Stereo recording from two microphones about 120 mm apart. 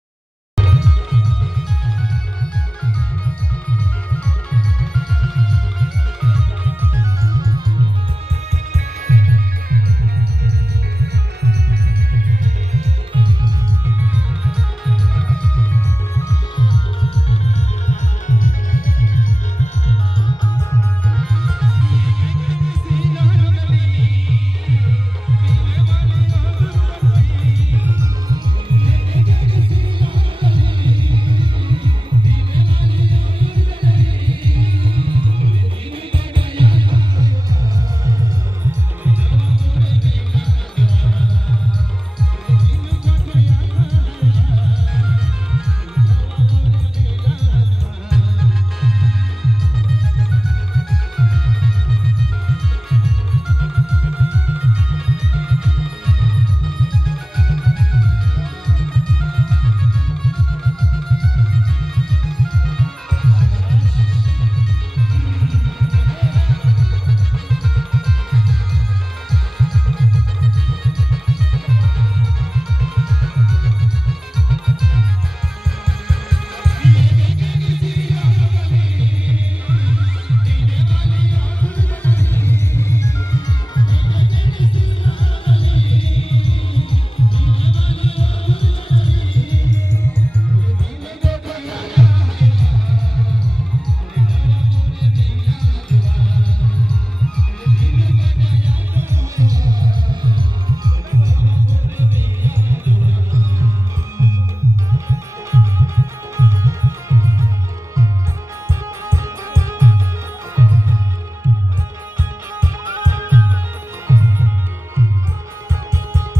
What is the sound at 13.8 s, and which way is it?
Music, 15° right (ahead or behind).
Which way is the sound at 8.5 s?
75° right (ahead or behind).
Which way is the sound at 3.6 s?
10° left (ahead or behind).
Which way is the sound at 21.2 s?
5° left (ahead or behind).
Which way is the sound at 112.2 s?
20° right (ahead or behind).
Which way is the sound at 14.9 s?
5° left (ahead or behind).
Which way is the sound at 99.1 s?
30° right (ahead or behind).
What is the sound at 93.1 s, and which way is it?
Music, 5° left (ahead or behind).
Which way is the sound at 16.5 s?
40° left (ahead or behind).